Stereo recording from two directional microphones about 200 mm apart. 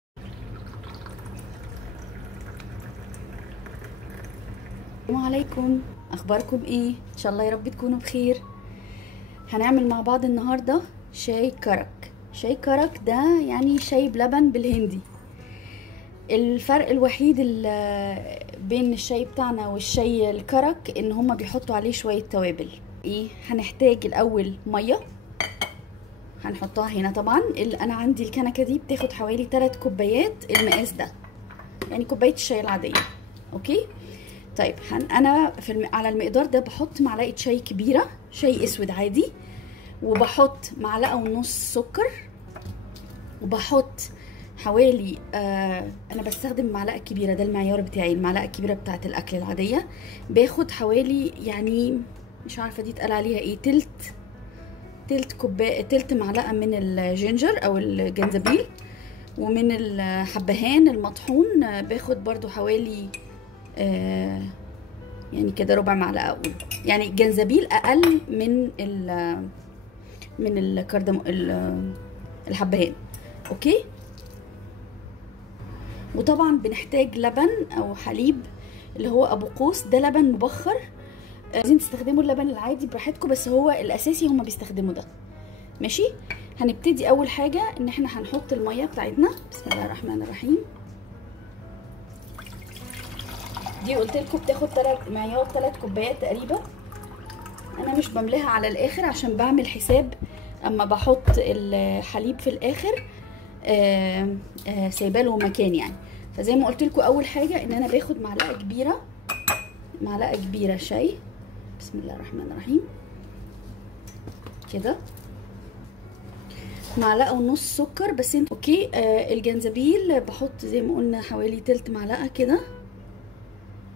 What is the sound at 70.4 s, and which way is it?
Speech, 50° left (ahead or behind).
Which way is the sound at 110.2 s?
50° left (ahead or behind).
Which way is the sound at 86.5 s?
40° left (ahead or behind).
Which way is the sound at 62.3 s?
45° left (ahead or behind).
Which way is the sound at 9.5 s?
45° left (ahead or behind).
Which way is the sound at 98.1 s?
40° left (ahead or behind).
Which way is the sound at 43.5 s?
50° left (ahead or behind).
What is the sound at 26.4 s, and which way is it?
A woman's voice, 45° left (ahead or behind).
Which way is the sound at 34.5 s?
40° left (ahead or behind).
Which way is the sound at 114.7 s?
50° left (ahead or behind).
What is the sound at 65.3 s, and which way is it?
Speech, 45° left (ahead or behind).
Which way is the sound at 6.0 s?
40° left (ahead or behind).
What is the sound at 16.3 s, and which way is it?
A woman's voice, 45° left (ahead or behind).